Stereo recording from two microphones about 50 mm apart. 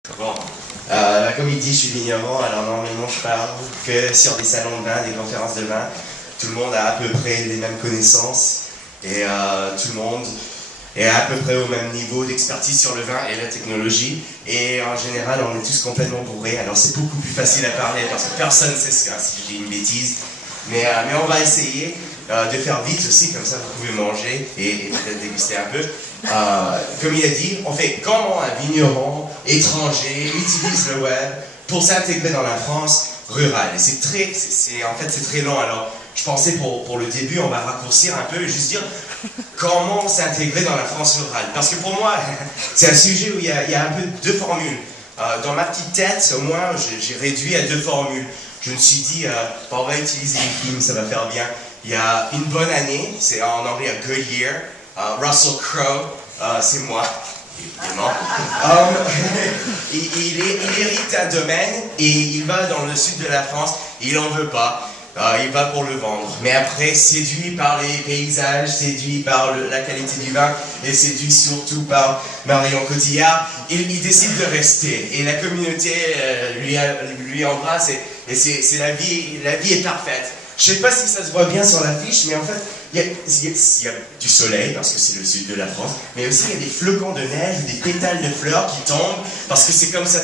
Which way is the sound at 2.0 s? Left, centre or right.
Centre.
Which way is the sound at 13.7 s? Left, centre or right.
Centre.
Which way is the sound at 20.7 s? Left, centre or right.
Centre.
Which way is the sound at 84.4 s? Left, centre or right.
Centre.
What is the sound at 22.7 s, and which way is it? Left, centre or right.
A man's voice, centre.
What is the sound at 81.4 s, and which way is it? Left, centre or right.
Speech, centre.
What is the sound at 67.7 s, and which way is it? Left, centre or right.
Mantra, centre.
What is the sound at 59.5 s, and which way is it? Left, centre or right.
Speech, left.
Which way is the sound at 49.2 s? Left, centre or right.
Centre.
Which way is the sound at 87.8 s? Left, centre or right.
Left.